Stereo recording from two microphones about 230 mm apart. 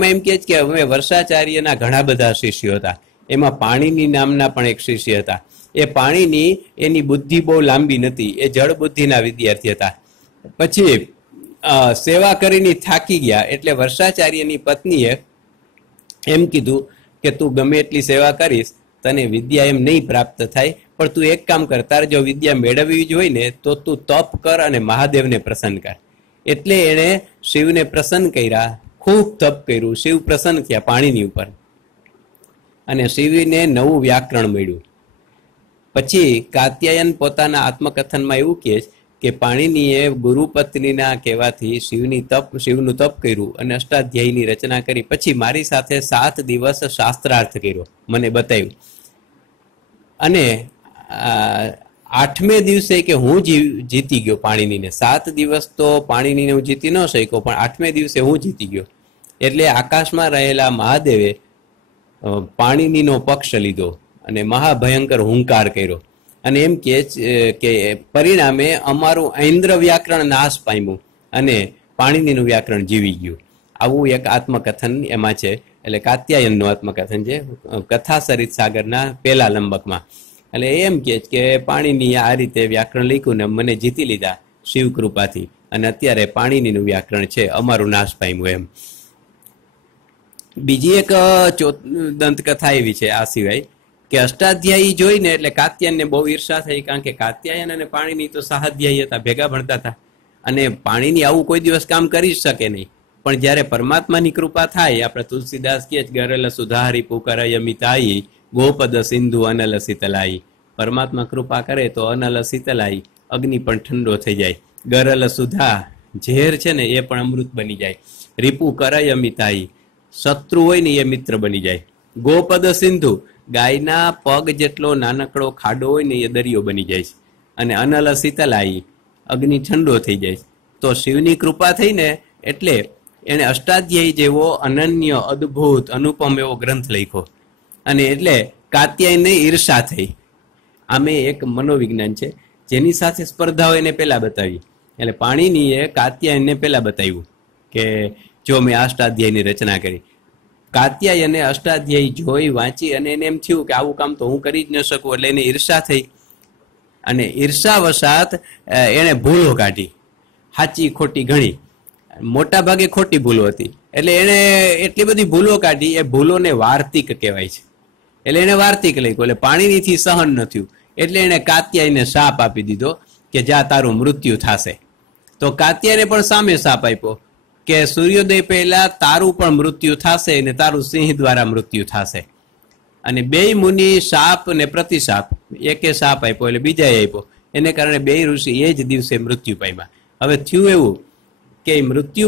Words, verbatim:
એમ કે કે હવે વર્ષાચાર્યના ઘણા બધા શિષ્યો હતા, એમાં પાણીની નામના પણ એક શિષ્ય હતા. એ પાણીની એની બુદ્ધિ બહુ લાંબી નથી, એ જળ બુદ્ધિના વિદ્યાર્થી હતા. પછી સેવા કરીને થાકી ગયા એટલે વર્ષાચાર્યની પત્નીએ એમ કીધું કે તું ગમે એટલી સેવા કરીશ તને વિદ્યા એમ નહીં પ્રાપ્ત થાય, પણ તું એક કામ કર, તારે જો વિદ્યા મેળવવી જ હોય ને તો તું તપ કર અને મહાદેવને પ્રસન્ન કર. એટલે એણે શિવને પ્રસન્ન કર્યા, ખૂબ તપ કર્યું, શિવ પ્રસન્ન થયા પાણીની ઉપર અને શિવને નવું વ્યાકરણ મળ્યું. પછી કાત્યાયન પોતાના આત્મકથનમાં એવું કહે કે પાણીનીએ ગુરુપત્નીના કહેવાથી શિવની તપ શિવનું તપ કર્યું અને અષ્ટાધ્યાયની રચના કરી. પછી મારી સાથે સાત દિવસ શાસ્ત્રાર્થ કર્યો, મને બતાવ્યું. અને આઠમે દિવસે કે હું જીતી ગયો પાણીનીને. સાત દિવસ તો પાણીનીને હું જીતી ન શક્યો, પણ આઠમે દિવસે હું જીતી ગયો. એટલે આકાશમાં રહેલા મહાદેવે પાણીનીનો પક્ષ લીધો અને મહાભયંકર હુંકાર કર્યો અને એમ કે કે પરિણામે અમારું ઐન્દ્ર વ્યાકરણ નાશ પામ્યું અને પાણીનીનું વ્યાકરણ જીવી ગયું. આવું એક આત્મકથન એમાં છે, એટલે કાત્યાયનનું આત્મકથન છે કથા સરિત સાગરના પહેલા લંબકમાં. એટલે એમ કે કે પાણીની આ રીતે વ્યાકરણ લખ્યું ને મને જીતી લીધા શિવ કૃપાથી, અને અત્યારે પાણીનીનું વ્યાકરણ છે અમારું નાશ પામ્યું એમ. બીજી એક દંતકથા એવી છે આ સિવાય કે અષ્ટાધ્યાયી જોઈને એટલે કાત્યાયનને બહુ ઈર્ષા થઈ, કારણ કે કાત્યાયન અને પાણીની તો સાહાધ્યાયી હતા, ભેગા ભણતા હતા અને પાણીની આવું કોઈ દિવસ કામ કરી શકે નહીં. પણ જ્યારે પરમાત્માની કૃપા થાય, આપણે તુલસીદાસ કહે ગરલ સુધારી પુકરય મિતાઈ ગોપદ સિંધુ અનલ શીતલાઈ. પરમાત્મા કૃપા કરે તો અનલ શીતલાઈ, અગ્નિ પણ ઠંડો થઈ જાય. ગરલ સુધા ઝેર છે ને એ પણ અમૃત બની જાય. રીપુ કરય મિતાઈ, શત્રુ હોય ને એ મિત્ર બની જાય. ગોપદ સિંધુ, ગાયના પગ જેટલો નાનકડો ખાડો હોય ને એ દરિયો બની જાય છે. અને અનલ શીતલાઈ, અગ્નિ ઠંડો થઈ જાય. તો શિવની કૃપા થઈ ને એટલે એને અષ્ટાધ્યાયી જેવો અનન્ય અદ્ભુત અનુપમ એવો ગ્રંથ લખ્યો. અને એટલે કાત્યાયનને ઈર્ષા થઈ. આમે એક મનોવિજ્ઞાન છે જેની સાથે સ્પર્ધાઓ એને પહેલા બતાવી. એટલે પાણીનીએ કાત્યાયનને પહેલા બતાવ્યું કે જો મેં અષ્ટાધ્યાયની રચના કરી. કાત્યાયને અષ્ટાધ્યાયી જોઈ વાંચી અને એને એમ થયું કે આવું કામ તો હું કરી જ ન શકું, એટલે એને ઈર્ષા થઈ અને ઈર્ષાવશાત એને ભૂલો કાઢી, સાચી ખોટી ઘણી, મોટા ભાગે ખોટી ભૂલો હતી. એટલે એને એટલી બધી ભૂલો કાઢી, એ ભૂલોને વાર્તિક કહેવાય છે. એટલે એને વાર્તિક લખ્યું. એટલે પાણીનીથી સહન ન થયું એટલે એને કાત્યાયને શાપ આપી દીધો કે જા તારું મૃત્યુ થશે. તો કાત્યાયને પણ સામે શાપ આપ્યો કે સૂર્યોદય પહેલા તારું પણ મૃત્યુ થશે અને તારું સિંહ દ્વારા મૃત્યુ થશે. અને બેય મુનિ શાપ ને પ્રતિશાપ, એકે શાપ આપ્યો એટલે બીજાએ આપ્યો, એને કારણે બે ઋષિ એ જ દિવસે મૃત્યુ પામ્યા. હવે થયું એવું કે મૃત્યુ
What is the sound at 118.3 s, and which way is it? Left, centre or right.
Speech, left.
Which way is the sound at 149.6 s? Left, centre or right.
Left.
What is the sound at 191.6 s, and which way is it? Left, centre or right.
Speech, centre.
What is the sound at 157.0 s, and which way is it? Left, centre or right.
Speech, left.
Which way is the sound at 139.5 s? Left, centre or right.
Left.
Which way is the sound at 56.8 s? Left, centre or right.
Left.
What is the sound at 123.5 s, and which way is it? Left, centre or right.
Speech, left.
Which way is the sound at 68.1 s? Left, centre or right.
Left.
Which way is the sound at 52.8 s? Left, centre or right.
Left.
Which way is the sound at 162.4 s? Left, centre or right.
Left.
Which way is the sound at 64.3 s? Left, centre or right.
Left.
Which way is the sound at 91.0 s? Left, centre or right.
Left.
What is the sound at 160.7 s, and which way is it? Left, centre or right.
Speech, centre.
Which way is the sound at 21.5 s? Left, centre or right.
Left.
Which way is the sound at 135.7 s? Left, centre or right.
Left.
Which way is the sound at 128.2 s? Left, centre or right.
Left.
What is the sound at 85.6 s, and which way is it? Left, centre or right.
Speech, left.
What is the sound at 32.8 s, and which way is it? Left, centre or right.
Speech, left.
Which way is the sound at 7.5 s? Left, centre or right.
Centre.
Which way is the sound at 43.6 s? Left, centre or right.
Left.